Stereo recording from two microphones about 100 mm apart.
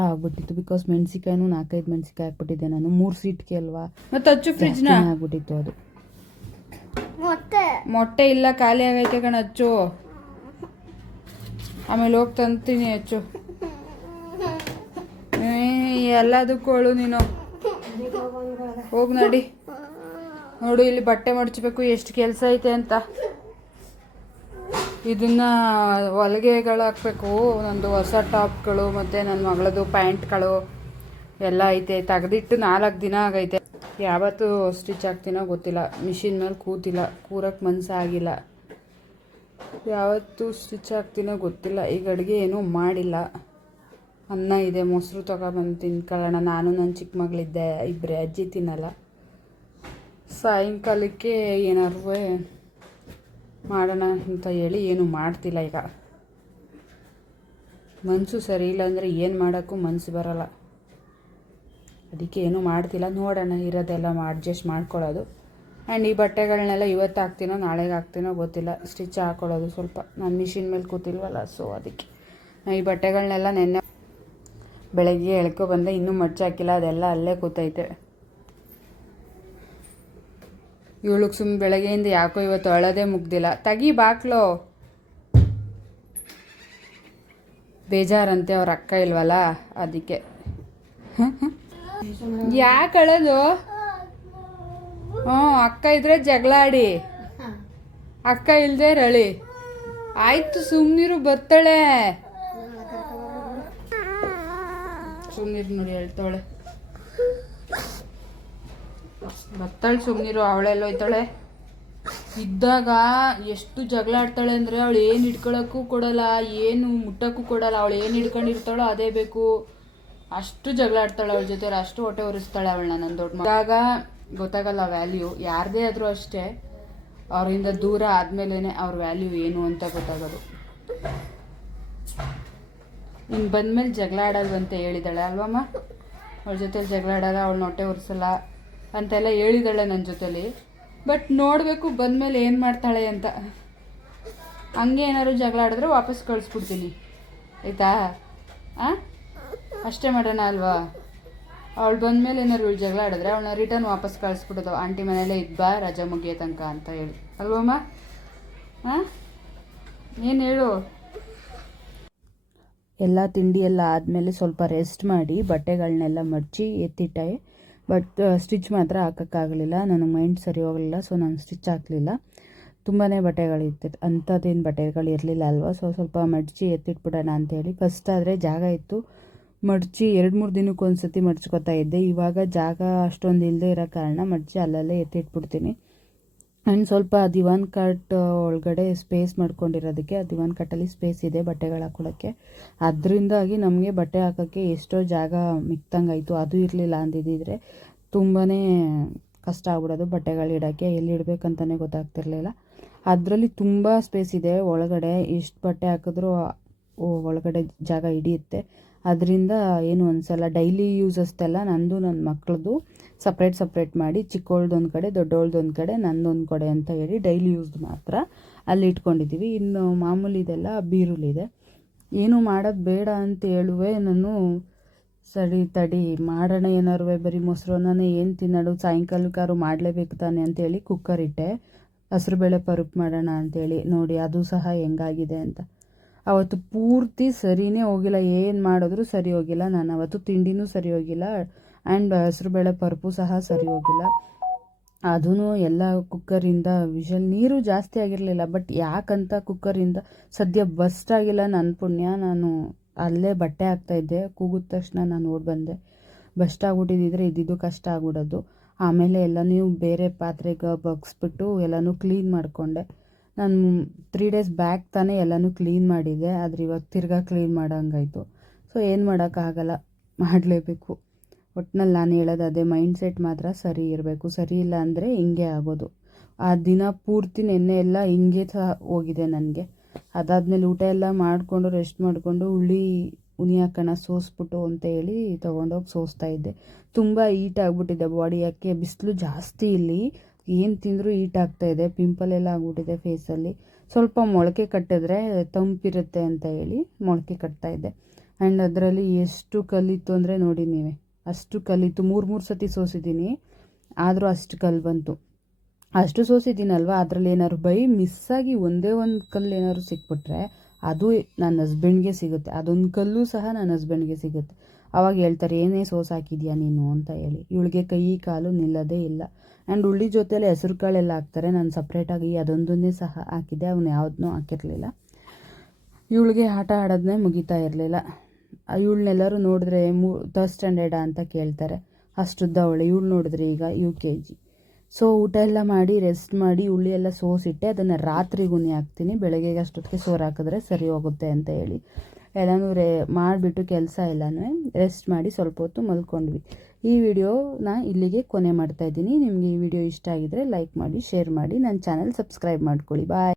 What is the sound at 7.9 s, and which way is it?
A woman's voice, 75° left (ahead or behind).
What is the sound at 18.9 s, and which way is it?
Speech, 90° left.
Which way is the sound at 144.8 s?
60° left (ahead or behind).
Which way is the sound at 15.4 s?
55° left (ahead or behind).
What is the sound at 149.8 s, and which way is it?
Speech, 55° left (ahead or behind).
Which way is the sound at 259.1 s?
25° right (ahead or behind).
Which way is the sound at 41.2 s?
30° left (ahead or behind).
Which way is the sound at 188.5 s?
30° right (ahead or behind).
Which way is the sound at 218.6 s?
15° right (ahead or behind).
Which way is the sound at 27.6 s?
40° left (ahead or behind).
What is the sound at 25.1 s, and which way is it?
Speech, 15° left (ahead or behind).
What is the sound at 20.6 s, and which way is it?
Speech, 45° left (ahead or behind).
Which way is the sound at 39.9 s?
30° left (ahead or behind).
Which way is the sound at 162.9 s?
35° right (ahead or behind).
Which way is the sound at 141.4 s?
60° left (ahead or behind).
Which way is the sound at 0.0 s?
35° right (ahead or behind).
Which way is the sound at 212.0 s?
30° right (ahead or behind).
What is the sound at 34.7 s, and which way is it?
Speech, 25° left (ahead or behind).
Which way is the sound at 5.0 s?
30° right (ahead or behind).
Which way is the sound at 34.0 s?
20° left (ahead or behind).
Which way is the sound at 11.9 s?
65° left (ahead or behind).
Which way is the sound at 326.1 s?
35° right (ahead or behind).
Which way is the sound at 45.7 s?
35° left (ahead or behind).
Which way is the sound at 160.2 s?
60° left (ahead or behind).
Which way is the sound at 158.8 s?
65° left (ahead or behind).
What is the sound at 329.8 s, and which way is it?
A woman's voice, 30° right (ahead or behind).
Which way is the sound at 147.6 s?
60° left (ahead or behind).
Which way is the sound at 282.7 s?
30° right (ahead or behind).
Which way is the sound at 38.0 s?
30° left (ahead or behind).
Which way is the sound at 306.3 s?
30° right (ahead or behind).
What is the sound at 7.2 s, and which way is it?
A child's voice, 40° left (ahead or behind).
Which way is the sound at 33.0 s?
5° left (ahead or behind).